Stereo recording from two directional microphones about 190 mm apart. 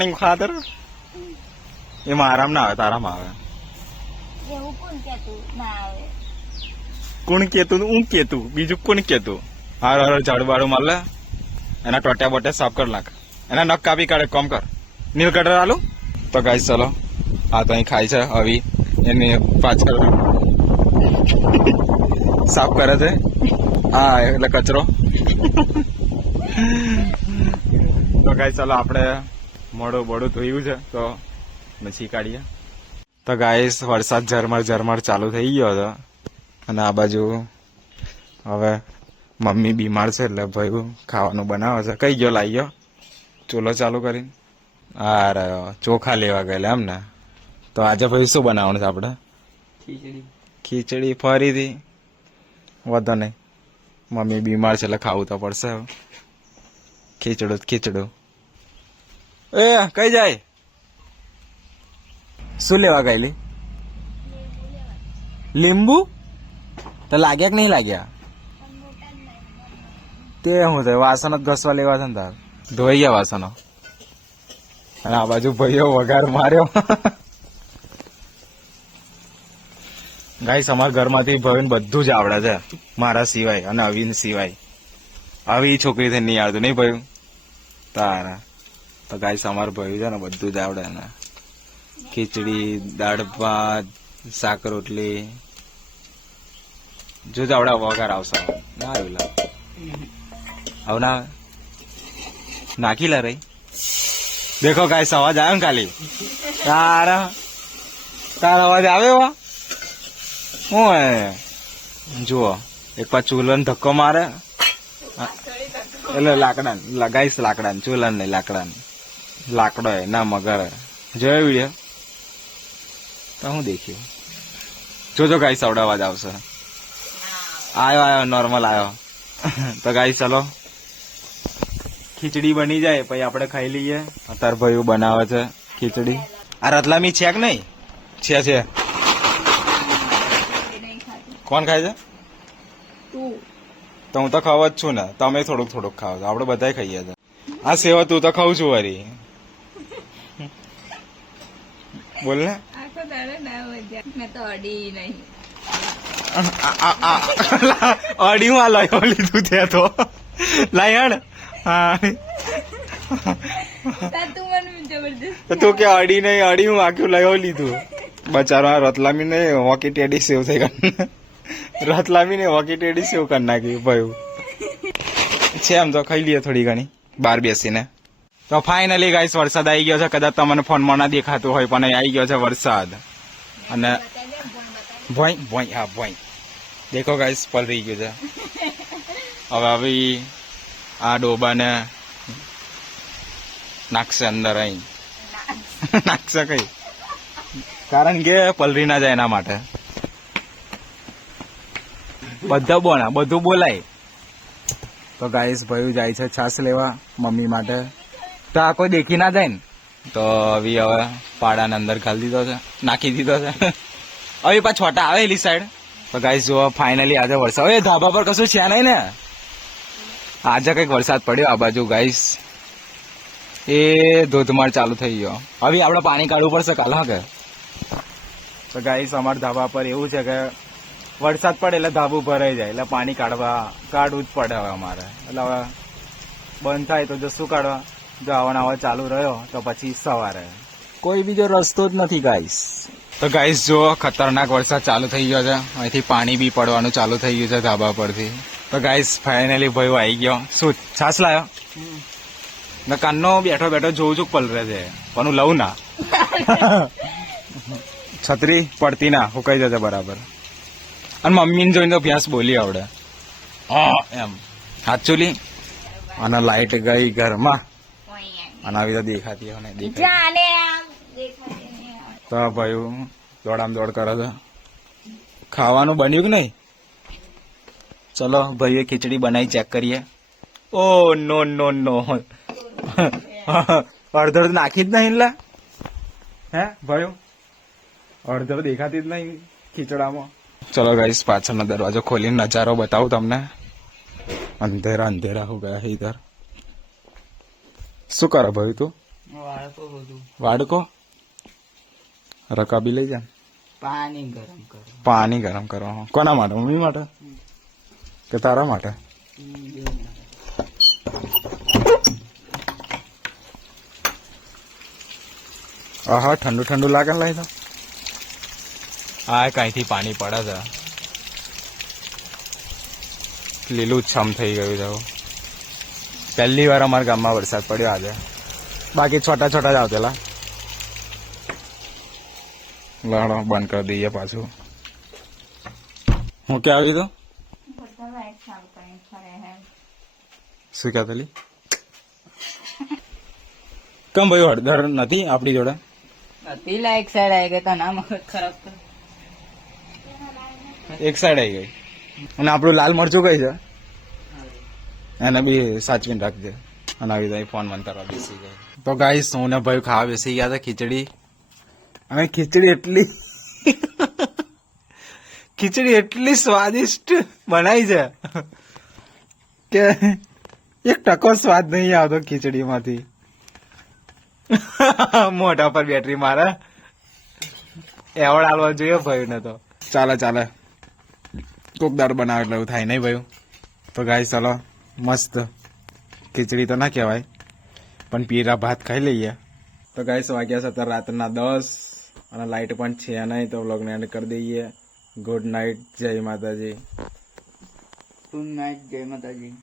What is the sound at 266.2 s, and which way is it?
Speech, 15° right (ahead or behind).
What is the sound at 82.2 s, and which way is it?
A man's voice, 10° right (ahead or behind).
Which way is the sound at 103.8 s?
25° right (ahead or behind).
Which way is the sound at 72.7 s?
Centre (ahead or behind).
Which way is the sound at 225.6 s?
20° left (ahead or behind).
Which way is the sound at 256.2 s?
5° right (ahead or behind).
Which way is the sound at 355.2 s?
25° right (ahead or behind).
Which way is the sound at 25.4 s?
Centre (ahead or behind).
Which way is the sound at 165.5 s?
5° right (ahead or behind).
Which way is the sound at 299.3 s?
Centre (ahead or behind).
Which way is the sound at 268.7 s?
15° right (ahead or behind).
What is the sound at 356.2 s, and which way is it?
A man's voice, 15° right (ahead or behind).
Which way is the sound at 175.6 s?
5° left (ahead or behind).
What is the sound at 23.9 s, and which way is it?
Speech, 15° right (ahead or behind).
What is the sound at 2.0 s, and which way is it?
A man's voice, 15° right (ahead or behind).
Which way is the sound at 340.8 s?
20° right (ahead or behind).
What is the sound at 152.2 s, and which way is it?
Speech, 5° right (ahead or behind).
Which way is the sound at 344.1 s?
35° right (ahead or behind).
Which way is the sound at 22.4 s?
15° right (ahead or behind).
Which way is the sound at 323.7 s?
Centre (ahead or behind).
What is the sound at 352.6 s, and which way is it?
A man's voice, 20° right (ahead or behind).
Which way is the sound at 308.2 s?
20° right (ahead or behind).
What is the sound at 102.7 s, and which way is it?
Speech, 5° right (ahead or behind).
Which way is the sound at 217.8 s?
20° left (ahead or behind).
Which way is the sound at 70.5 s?
15° right (ahead or behind).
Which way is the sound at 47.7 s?
25° right (ahead or behind).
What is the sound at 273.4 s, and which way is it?
Speech, 15° right (ahead or behind).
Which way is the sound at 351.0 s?
5° right (ahead or behind).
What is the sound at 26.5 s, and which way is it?
Livestock, centre (ahead or behind).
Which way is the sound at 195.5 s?
Centre (ahead or behind).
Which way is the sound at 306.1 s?
30° right (ahead or behind).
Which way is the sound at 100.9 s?
10° left (ahead or behind).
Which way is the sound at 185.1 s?
15° left (ahead or behind).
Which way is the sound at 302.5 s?
30° right (ahead or behind).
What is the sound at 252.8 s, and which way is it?
A man's voice, centre (ahead or behind).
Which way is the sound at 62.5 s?
20° right (ahead or behind).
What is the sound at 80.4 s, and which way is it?
A man's voice, 25° right (ahead or behind).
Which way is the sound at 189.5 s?
Centre (ahead or behind).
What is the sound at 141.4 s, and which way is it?
Speech, centre (ahead or behind).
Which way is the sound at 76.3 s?
Centre (ahead or behind).